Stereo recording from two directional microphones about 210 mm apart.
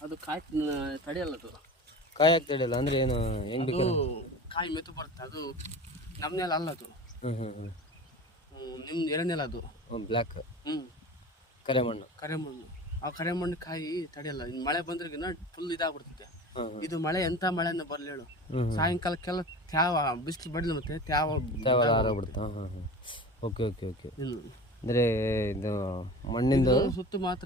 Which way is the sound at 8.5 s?
20° left (ahead or behind).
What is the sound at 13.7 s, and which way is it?
Speech, 20° left (ahead or behind).